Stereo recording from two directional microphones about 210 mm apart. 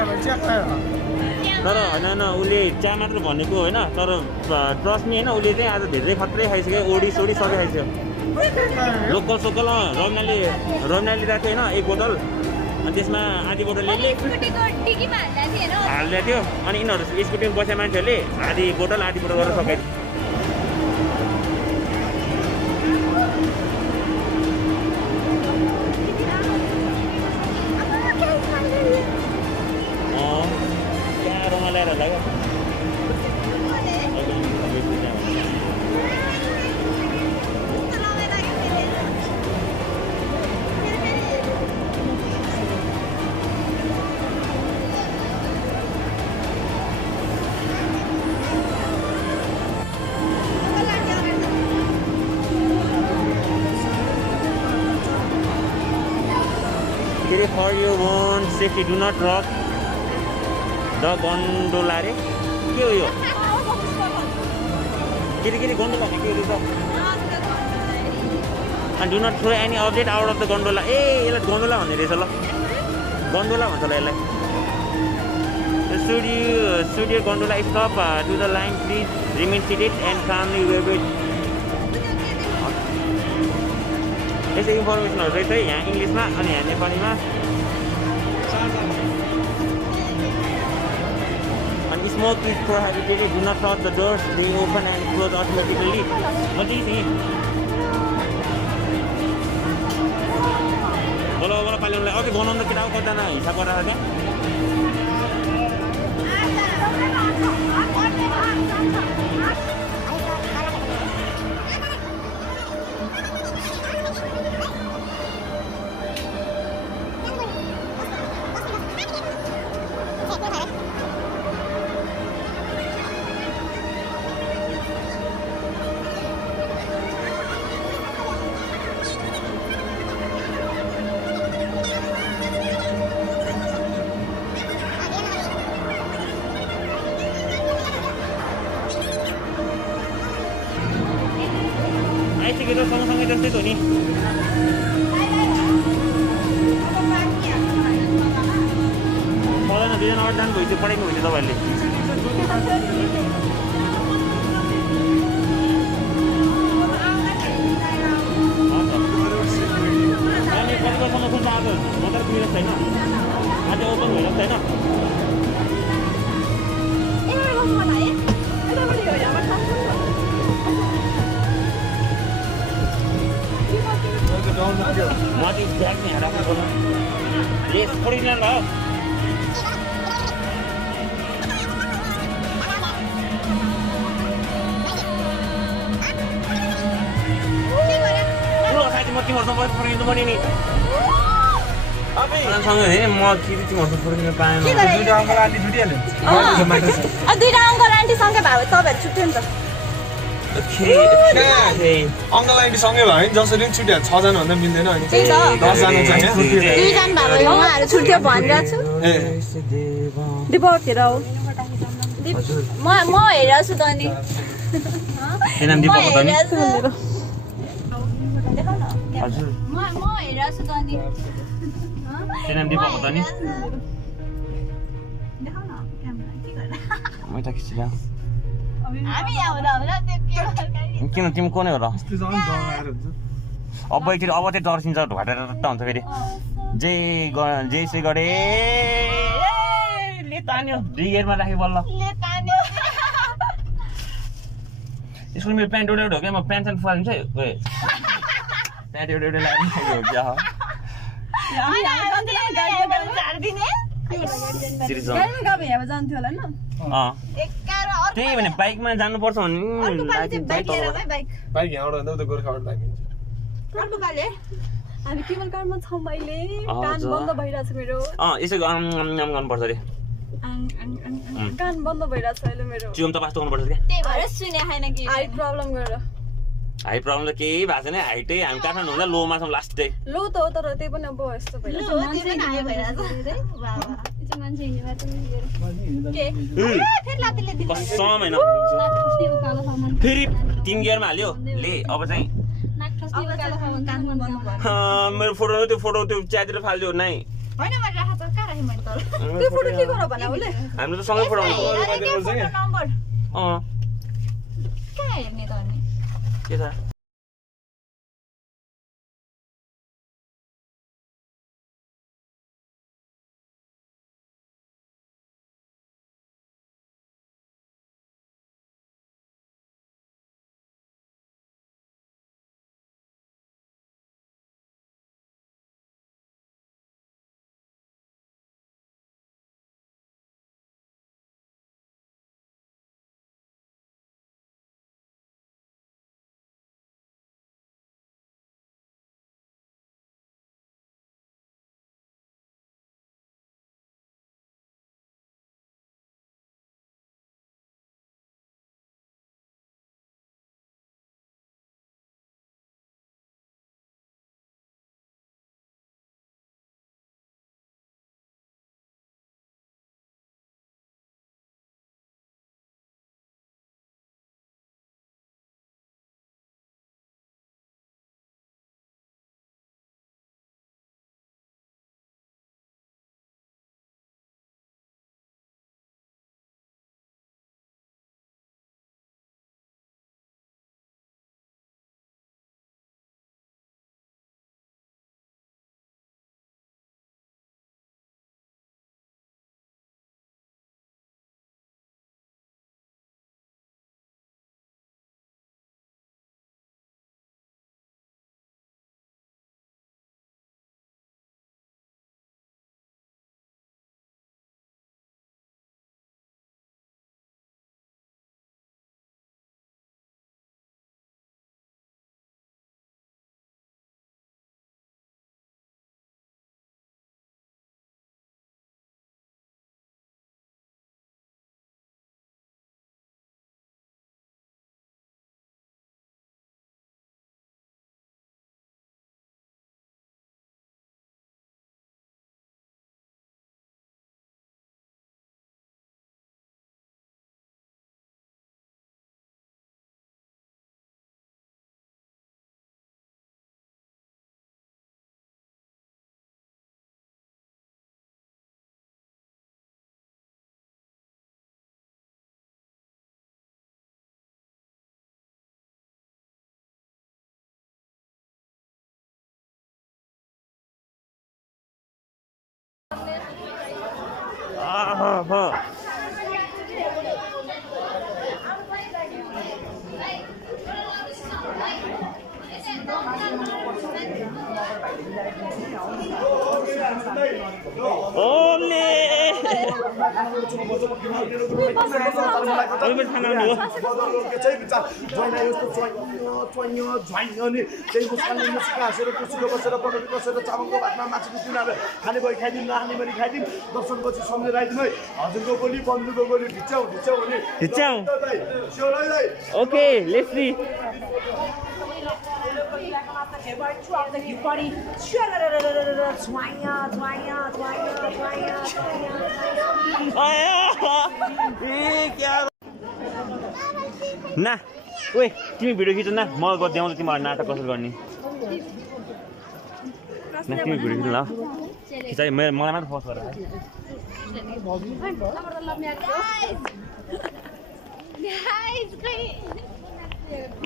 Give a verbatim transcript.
तर होइन होइन उसले चिया मात्र भनेको होइन तर ट्रस्ट मी होइन उसले चाहिँ आज धेरै खत्रै खाइसक्यो ओडी सोडी सबै खाइसक्यो लोकल सोकल रमनाले रमनाले ल्याएको थियो होइन एक बोतल अनि त्यसमा आधी बोतल हाल्दै थियो अनि यिनीहरू स्कुटीमा बसेको मान्छेहरूले आधी बोतल आधी बोतल गरेर सकाइदियो रमाइलो लाग्यो For your own safety, do not rock the gondola. रे के हो यो के के gondola के हो त and do not throw any object out of the gondola. ए यसलाई gondola भन्ने रहेछ ल gondola भन्छ ल यसलाई should you should your gondola stop uh, to the line, please remain seated and calmly wave it. यसै इन्फर्मेसनहरु रहेछ यहाँ इङ्ग्लिशमा अनि यहाँ नेपालीमा and smoke is prohibited. Do not close the doors, they open and close automatically. What is it? बोलो बोलो पालिनुलाई अघि बनाउन त केटा कतै न हिसाब गरेर के kita सँगसँगै जस्तै त हो नि पर्दैन दुईजना अरू जानु भइसक्यो पढाइनु भइसक्यो तपाईँहरूले अनि कतिसम्म कुन आज मात्र पुगेको छैन आज ओपन भइरहेको छैन माथि ब्याग नि हाराख्नु पर्छ रेस छोडिन ल म तिमीहरूसँग पैसा फर्किनु पर्ने नि सँगै है म फेरि तिमीहरूसँग फर्किनु पाएन दुईटा अङ्कल आन्टी छुटिहाल्यो दुईटा अङ्कल आन्टी सँगै भयो तपाईँहरू छुट्यो नि त अङ्कल आन्टी सँगै भयो नि जसरी पनि छुट्यो छजना भन्दा मिल्दैन अनि दसजना चाहिँ दुईजना भयो उहाँहरू छुट्यो भनिरहेको छु दिपकतिर हो म म हेरेको छु त नि हजुर म म हेरेको छु त नि नाम दिपक हो त नि देखाउ न क्यामेरा के गर्दा म त खिचिरा हामी आउँदा होला त्यो के किन तिमी कोनै हो र अब एकचोटि अब चाहिँ डर्सिन्छ ढुवाटेर रट्टा हुन्छ फेरि जे जेसै गरे ले तान्यो दुई गियरमा राखी बल्ल ले तान्यो यसको मेरो प्यान्ट एउटा एउटा हो क्या म प्यान्ट चाहिँ फुवालिन्छ है ओए प्यान्ट एउटा एउटा लाग्नु हो क्या हो त्यही भने बाइकमा जानुपर्छ भने बाइक यहाँबाट भन्दा उता गोर्खाबाट लागिन्छ अर्को पाले हामी केवल कारमा छौँ अहिले कान बन्द भइरहेछ मेरो अँ यसो गर्नुपर्छ अरे कान बन्द भइरा छ अहिले मेरो ट्युन त पास गर्नु पर्छ के त्यही भएर सुने हैन के हाई प्रब्लम गरेर हाई प्रब्लम त केही भएको छैन हाइटै हामी काठमाडौँ हुँदा लो मा छौं लास्ट डे लो त हो तर त्यही पनि अब यस्तो भइरा छ त्यो पनि हाई भइरा छ वाह वाह त्यो मान्छे हिँड्ने बाटो के फेरि लातेले दिन्छ कसम हैन फेरि तीन गियरमा हाल्यो ले अब चाहिँ नाक ठस्ने उकालो खाउन कानमा बन्नु पर्छ मेरो फोटो त्यो फोटो त्यो च्यातिर फाल्दियो नाइ हैन मैले राख त का राखे मैले त त्यो फोटो के गर भना उले हामीले त सँगै फोटो हाल्नु नम्बर अ के हेर्ने त अनि के छ हाँ ओले अभी खाना हो के चाहिँ विचार जोइन यस्तो जोइन जोइन जोइन अनि चाहिँ मुस्कानले मुस्का हाँसेर कुर्सीमा बसेर पटक बसेर चामलको भातमा माछाको चुनाले खाने भई खाइदिनु नखाने पनि खाइदिनु दर्शनपछि सम्झेर आइदिनु है हजुरको गोली बन्दुकको गोली ढिच्याउ ढिच्याउ भने ढिच्याउ okay let's see Right throughout the youth party. Twanya, twanya, twanya, twanya, twanya. ना ओए तिमी भिडियो खिच न म गर्दै तिमीहरु नाटक कसरी गर्ने न तिमी भिडियो खिच ल खिचाइ मलाई मात्र फोकस गर गाइस गाइस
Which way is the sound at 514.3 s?
15° left (ahead or behind).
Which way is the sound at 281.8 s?
20° left (ahead or behind).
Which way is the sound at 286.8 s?
10° left (ahead or behind).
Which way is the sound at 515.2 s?
Centre (ahead or behind).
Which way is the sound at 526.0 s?
60° left (ahead or behind).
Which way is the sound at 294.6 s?
15° left (ahead or behind).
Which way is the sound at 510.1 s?
35° left (ahead or behind).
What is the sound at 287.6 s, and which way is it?
Speech, 40° left (ahead or behind).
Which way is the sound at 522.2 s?
50° right (ahead or behind).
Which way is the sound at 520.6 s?
40° left (ahead or behind).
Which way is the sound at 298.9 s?
20° left (ahead or behind).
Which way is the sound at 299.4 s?
10° left (ahead or behind).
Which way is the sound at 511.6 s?
15° left (ahead or behind).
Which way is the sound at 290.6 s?
25° left (ahead or behind).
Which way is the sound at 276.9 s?
20° left (ahead or behind).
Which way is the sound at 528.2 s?
45° left (ahead or behind).